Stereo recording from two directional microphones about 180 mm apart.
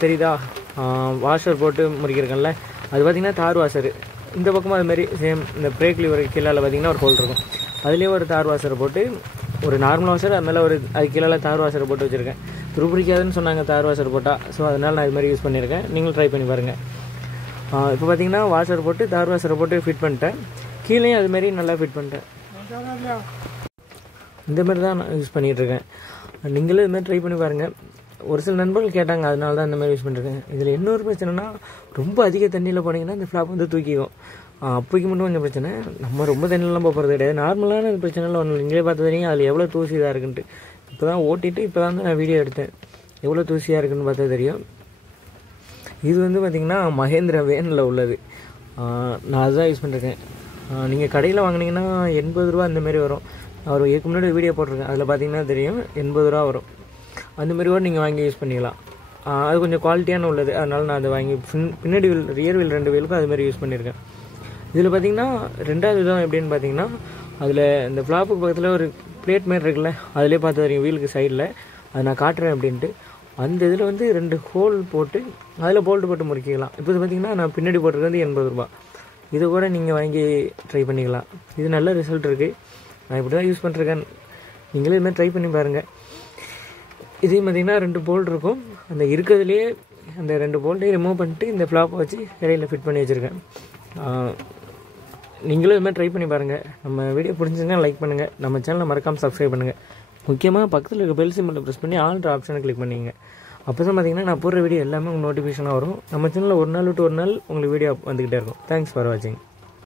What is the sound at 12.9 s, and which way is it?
Speech, 25° left (ahead or behind).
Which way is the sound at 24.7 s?
20° left (ahead or behind).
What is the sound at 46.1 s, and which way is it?
Speech, 10° left (ahead or behind).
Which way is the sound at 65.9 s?
5° left (ahead or behind).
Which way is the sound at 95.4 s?
5° left (ahead or behind).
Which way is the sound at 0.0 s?
5° left (ahead or behind).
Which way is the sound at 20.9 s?
20° left (ahead or behind).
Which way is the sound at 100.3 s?
40° left (ahead or behind).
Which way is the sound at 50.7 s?
10° left (ahead or behind).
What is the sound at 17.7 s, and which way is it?
Speech, 15° left (ahead or behind).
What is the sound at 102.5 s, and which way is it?
Speech, 10° left (ahead or behind).